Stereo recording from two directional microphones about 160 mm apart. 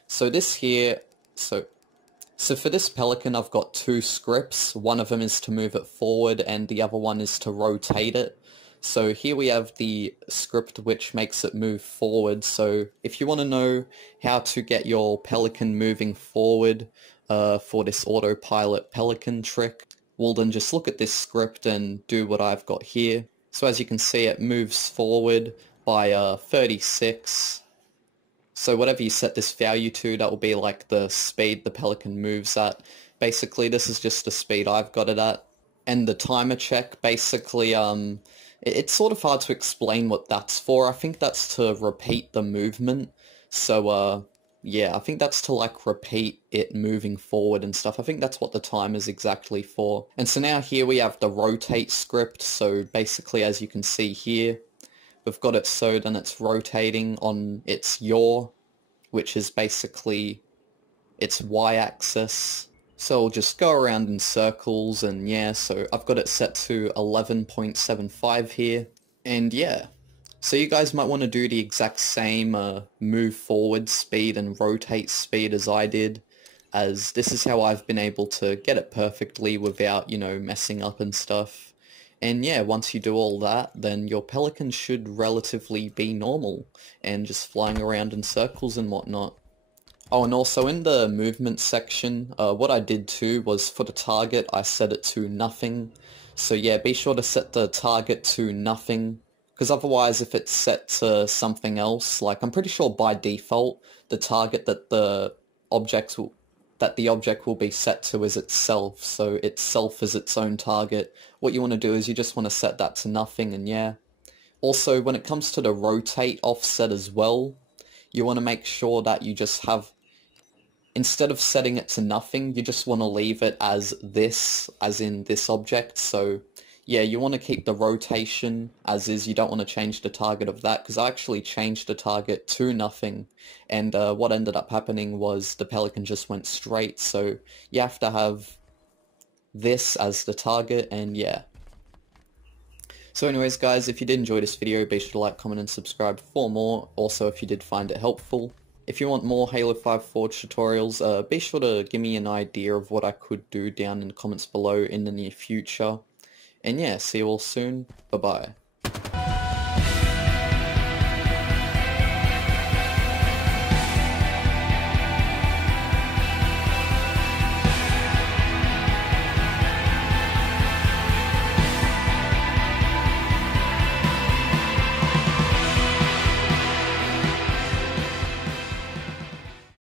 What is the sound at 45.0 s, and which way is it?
Speech, 45° right (ahead or behind).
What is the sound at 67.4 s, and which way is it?
Speech, 50° right (ahead or behind).